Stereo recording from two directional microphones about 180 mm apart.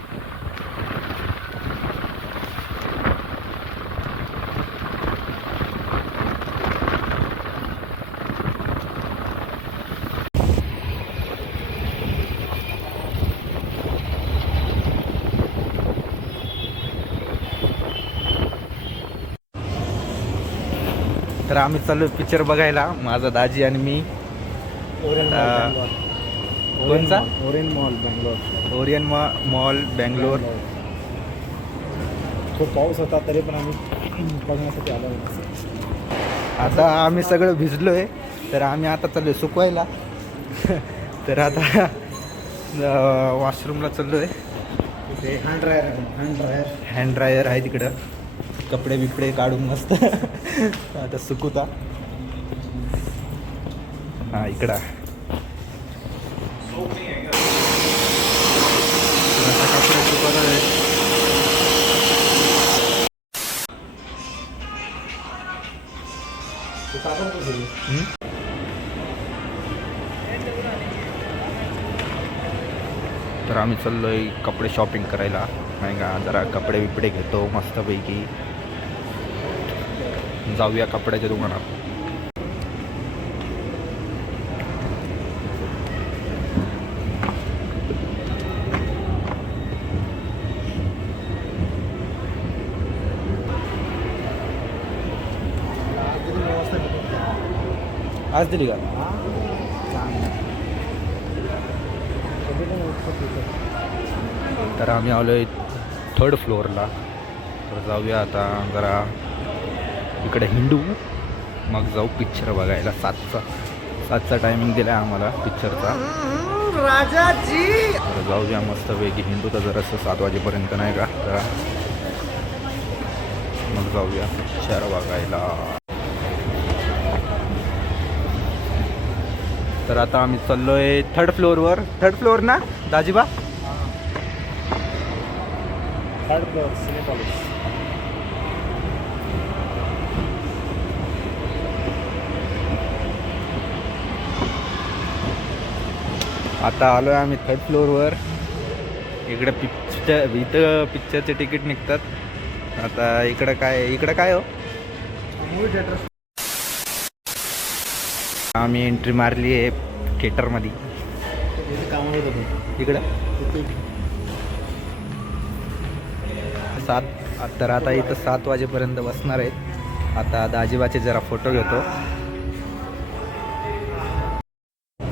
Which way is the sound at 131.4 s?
5° left (ahead or behind).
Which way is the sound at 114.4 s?
20° left (ahead or behind).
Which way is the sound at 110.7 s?
20° left (ahead or behind).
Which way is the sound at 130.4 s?
5° right (ahead or behind).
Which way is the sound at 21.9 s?
5° right (ahead or behind).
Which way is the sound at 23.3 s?
15° right (ahead or behind).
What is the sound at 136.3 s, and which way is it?
Speech, 40° left (ahead or behind).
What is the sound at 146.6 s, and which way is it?
Speech, 5° right (ahead or behind).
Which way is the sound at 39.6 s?
30° right (ahead or behind).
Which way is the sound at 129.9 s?
15° left (ahead or behind).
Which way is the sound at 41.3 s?
5° right (ahead or behind).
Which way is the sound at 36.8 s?
5° right (ahead or behind).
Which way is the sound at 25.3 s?
5° right (ahead or behind).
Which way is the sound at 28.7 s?
15° right (ahead or behind).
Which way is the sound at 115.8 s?
Centre (ahead or behind).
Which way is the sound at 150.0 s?
Centre (ahead or behind).